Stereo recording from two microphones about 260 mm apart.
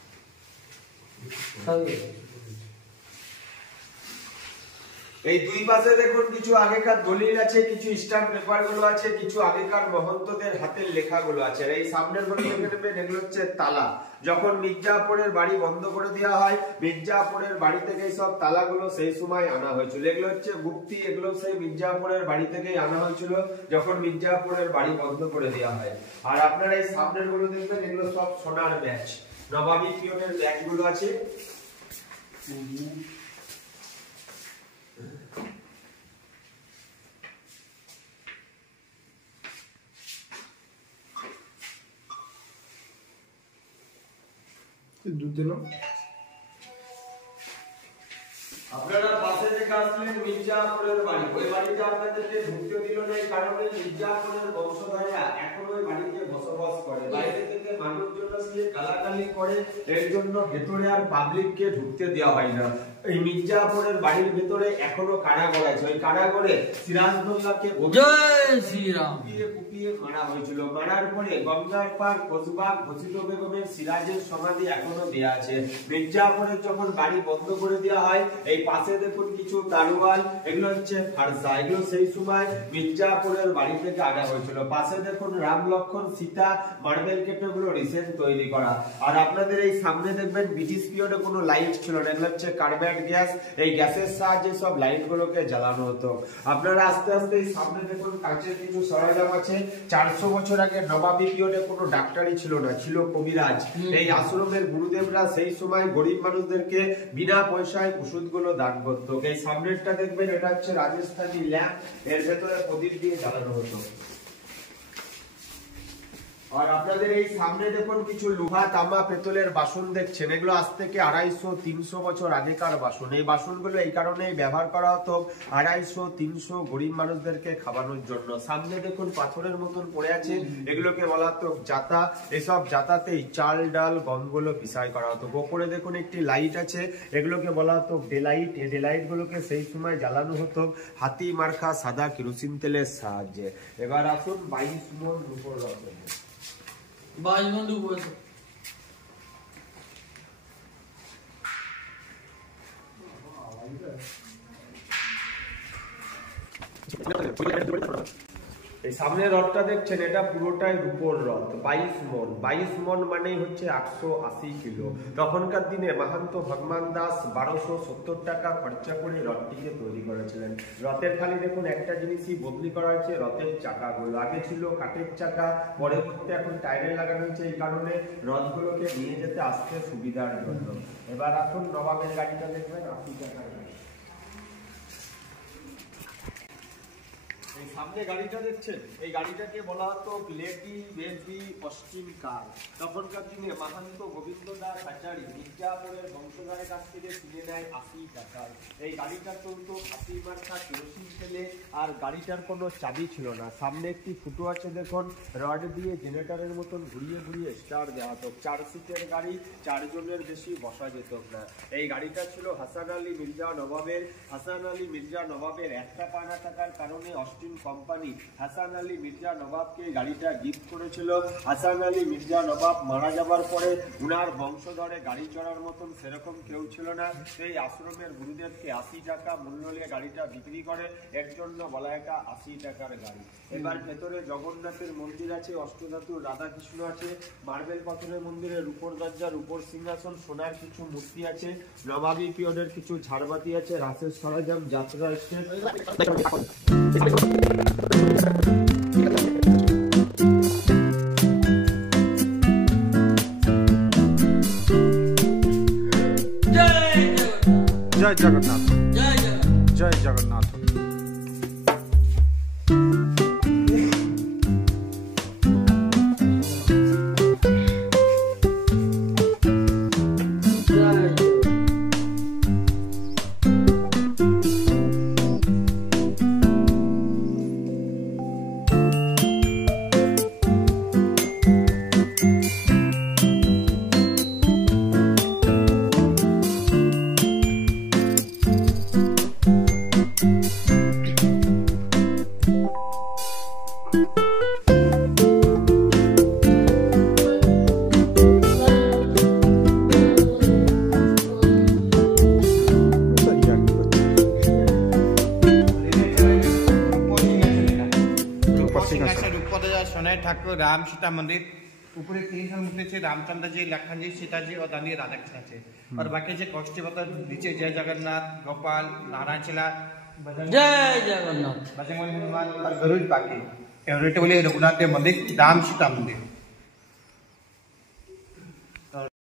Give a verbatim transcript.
এই দুই পাশে দেখুন কিছু আগেকার দলিল আছে, কিছু স্ট্যাম্প পেপার গুলো আছে, কিছু আগেকার মহন্তদের হাতের লেখাগুলো আছে। এই সামনের গুলো দেখে নেবেন, এগুলো হচ্ছে তালা। যখন মির্জাপুরের বাড়ি বন্ধ করে দেওয়া হয়, মির্জাপুরের বাড়ি থেকে সব তালাগুলো সেই সময় আনা হয়েছিল। এগুলো হচ্ছে গুপ্তি, এগুলো সেই মির্জাপুরের বাড়ি থেকেই আনা হয়েছিল যখন মির্জাপুরের বাড়ি বন্ধ করে দেওয়া হয়। আর আপনারা এই সামনের গুলো দেখবেন, এগুলো সব সোনার ব্যাচ, নবাবী পিয়নের ব্যাগ গুলো আছে। আপনারা পাশে থেকে আসলেন মির্জাপুরের বাড়ি, ওই বাড়িতে আপনাদেরকে ঢুকতে দিল না, এই কারণে মির্জাপুরের বংশধররা এখন ওই বাড়িতে বসবাস করে। বাইরে থেকে মানুষজন আসলে গালাগালি করে, এর জন্য ভেতরে আর পাবলিককে ঢুকতে দেওয়া হয় না। এই মির্জাপুরের বাড়ির ভেতরে এখনো কারাগার আছে, ওই কারাগারে সিরাজদৌল্লাকে জয় শ্রীরাম কুপিয়ে কুপিয়ে মারা হয়েছিল। মারার পরে গঙ্গার পার কোচবাগ ঘোষিত বেগমের সিরাজের সমাধি এখনো দেয়া আছে। মির্জাপুরের যখন বাড়ি বন্ধ করে দেওয়া হয়, এই পাশে দেখুন কিছু তারওয়াল, এগুলো হচ্ছে ফারসা, এগুলো সেই সময় মির্জাপুরের বাড়ি থেকে আনা হয়েছিল। পাশে দেখুন রাম লক্ষণ সীতা মার্বেল কেটে গুলো রিসেন্ট তৈরি করা। আর আপনাদের এই সামনে দেখবেন ব্রিটিশ পিরিয়ডে কোনো লাইট ছিল না, এগুলো হচ্ছে কার্বাইড গ্যাস, এই গ্যাসের সাহায্যে সব লাইট গুলোকে জ্বালানো হতো। আপনারা আস্তে আস্তে এই সামনে দেখুন কাঁচের কিছু সরঞ্জাম আছে। চারশো বছর আগে নবাবী পিরিয়ডে কোনো ডাক্তারই ছিল না, ছিল কবিরাজ। এই আশ্রমের গুরুদেবরা সেই সময় গরিব মানুষদেরকে বিনা পয়সায় ওষুধ গুলো দান করত। এই সামনেরটা দেখবেন, এটা হচ্ছে রাজস্থানী ল্যাম্প, এর ভেতরে প্রদীপ দিয়ে জ্বালানো হতো। আর আপনাদের এই সামনে দেখুন কিছু লোহা তামা পেতলের বাসন দেখছেন, এগুলো আজ থেকে আড়াইশো তিনশো বছর আগেকার বাসন। এই বাসনগুলো এই কারণেই ব্যবহার করা হতো আড়াইশো তিনশো গরিব মানুষদেরকে খাওয়ানোর জন্য। সামনে দেখুন পাথরের মতন পড়ে আছে, এগুলোকে বলা হতো জাতা। এসব জাতাতেই চাল ডাল গমগুলো পিসাই করা হতো। ওপরে দেখুন একটি লাইট আছে, এগুলোকে বলা হতো ডেলাইট। এই ডেলাইট গুলোকে সেই সময় জ্বালানো হতো হাতি মার্কা সাদা কেরোসিন তেলের সাহায্যে। এবার আসুন বাইশ মন রূপোর রতন। বাইশ মন রূপোর এই সামনে রথটা দেখছেন, এটা পুরোটাই রূপোর রথ, বাইশ মন। বাইশ মন মানেই হচ্ছে আটশো আশি কিলো। তখনকার দিনে মাহান্ত ভগবান দাস বারোশো সত্তর টাকা খরচা করে রথটিকে তৈরি করেছিলেন। রথের খালি দেখুন একটা জিনিসই বদলি করা হয়েছে, রথের চাকাগুলো। আগে ছিল কাঠের চাকা, পরবর্তীতে এখন টায়ারে লাগানো হয়েছে, এই কারণে রথগুলোকে নিয়ে যেতে আসতে সুবিধার জন্য। এবার এখন নবাবের গাড়িটা দেখবেন, আশি টাকার গাড়ি। এই সামনে গাড়িটা দেখছেন, এই গাড়িটাকে বলা হতো লেডি বেবি অস্টিন কার। তখনকার দিনে মাহান্ত গোবিন্দ দাস আচার্য মির্জাপুরের বংশধরের কাছ থেকে কিনে নেয় আশি টাকায়। এই গাড়িটা চলতো আশি মার্কা কেরোসিন তেলে, আর গাড়িটার কোনো চাবি ছিল না। সামনে একটি ফুটো আছে দেখুন, রড দিয়ে জেনারেটরের মতন ঘুরিয়ে ঘুরিয়ে স্টার্ট দেওয়া হতো। চার সিটের গাড়ি, চারজনের বেশি বসা যেত না। এই গাড়িটা ছিল হাসান আলী মির্জা নবাবের। হাসান আলী মির্জা নবাবের একটা পানা থাকার কারণে অস্টিন কোম্পানি হাসান আলী মির্জা নবাবকে গাড়িটা গিফট করেছিল। হাসান আলী মির্জা নবাব মারা যাবার পরে উনার বংশধরে গাড়ি চড়ার মতন সেরকম কেউ ছিল না। সেই আশ্রমের গুরুদেবকে আশি টাকা মূল্য নিয়ে গাড়িটা বিক্রি করে, এর জন্য বলা এটা আশি টাকার গাড়ি। এবার ভেতরে জগন্নাথের মন্দির আছে, অষ্টধাতুর রাধাকৃষ্ণ আছে, মার্বেল পাথরের মন্দিরের উপর দরজার উপর সিংহাসন, সোনার কিছু মূর্তি আছে, নবাবী পিরিয়ডের কিছু ঝাড়বাতি আছে, রাসের সরঞ্জাম, যাত্রা স্টেজ। জয় জগন্নাথ, জয় জগন্নাথ। ठाकुर राम सीता मंदिर ऊपरे तीन मूर्ति है, रामचंद्र जी, लखन जी, सीता जी और दानी राधा कृष्ण है। और बाकी जो कष्टी बता नीचे जय जगन्नाथ, गोपाल, नारायण चिला, जय जगन्नाथ, बजरंग हनुमान और गरुड़ बाकी बोले रघुनाथ मंदिर, राम सीता मंदिर।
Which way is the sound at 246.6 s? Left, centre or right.
Centre.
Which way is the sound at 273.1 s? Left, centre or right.
Centre.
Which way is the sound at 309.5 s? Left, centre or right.
Centre.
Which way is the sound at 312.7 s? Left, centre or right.
Centre.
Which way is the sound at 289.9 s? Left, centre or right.
Centre.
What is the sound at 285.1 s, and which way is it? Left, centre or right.
Music, centre.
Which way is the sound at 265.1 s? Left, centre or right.
Centre.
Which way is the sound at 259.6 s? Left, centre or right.
Centre.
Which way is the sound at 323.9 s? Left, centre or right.
Centre.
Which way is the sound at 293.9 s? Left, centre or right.
Centre.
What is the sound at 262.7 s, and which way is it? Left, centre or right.
Music, centre.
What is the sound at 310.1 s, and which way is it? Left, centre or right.
A man's voice, centre.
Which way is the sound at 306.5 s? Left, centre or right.
Centre.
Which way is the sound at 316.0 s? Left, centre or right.
Centre.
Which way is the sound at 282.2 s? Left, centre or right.
Centre.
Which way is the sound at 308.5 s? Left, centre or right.
Centre.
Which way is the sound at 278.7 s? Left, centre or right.
Centre.